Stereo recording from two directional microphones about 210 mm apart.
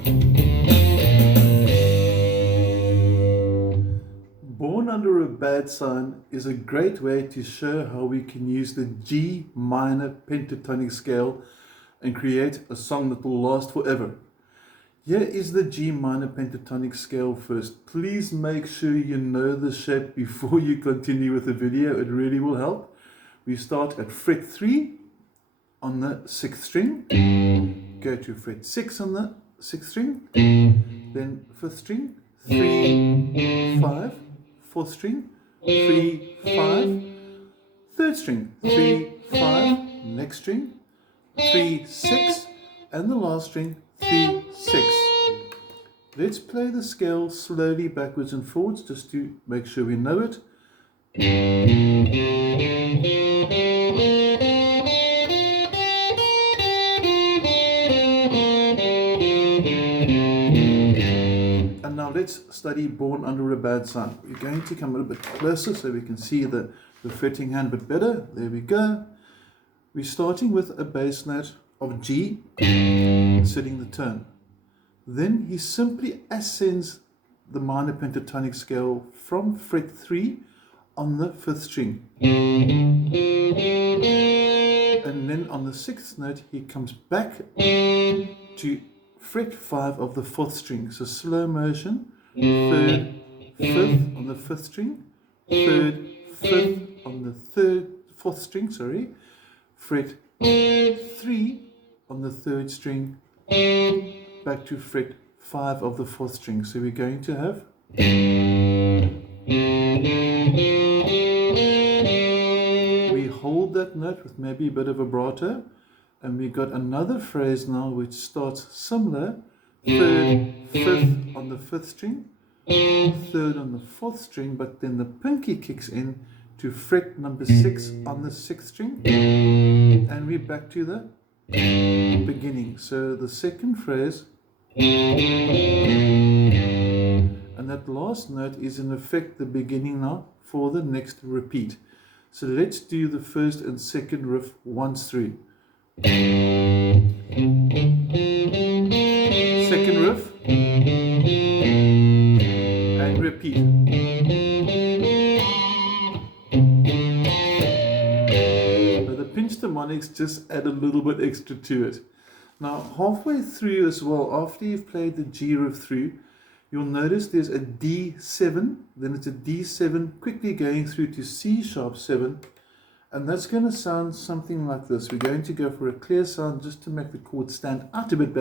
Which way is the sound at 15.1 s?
10° left (ahead or behind).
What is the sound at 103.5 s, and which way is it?
Music, 55° left (ahead or behind).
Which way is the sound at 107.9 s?
55° left (ahead or behind).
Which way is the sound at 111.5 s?
55° left (ahead or behind).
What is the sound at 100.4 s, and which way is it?
Music, 55° left (ahead or behind).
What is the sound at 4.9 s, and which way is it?
Speech, 10° left (ahead or behind).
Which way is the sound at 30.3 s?
55° left (ahead or behind).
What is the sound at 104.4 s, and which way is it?
Speech, 15° left (ahead or behind).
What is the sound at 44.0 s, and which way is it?
Speech, 55° left (ahead or behind).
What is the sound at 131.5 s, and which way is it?
Speech, 55° left (ahead or behind).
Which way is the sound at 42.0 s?
55° left (ahead or behind).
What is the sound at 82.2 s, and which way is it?
Music, 55° left (ahead or behind).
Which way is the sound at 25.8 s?
10° left (ahead or behind).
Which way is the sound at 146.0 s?
55° left (ahead or behind).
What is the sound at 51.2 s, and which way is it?
Music, 55° left (ahead or behind).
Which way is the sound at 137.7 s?
15° left (ahead or behind).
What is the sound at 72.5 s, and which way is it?
Music, 55° left (ahead or behind).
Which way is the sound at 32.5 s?
55° left (ahead or behind).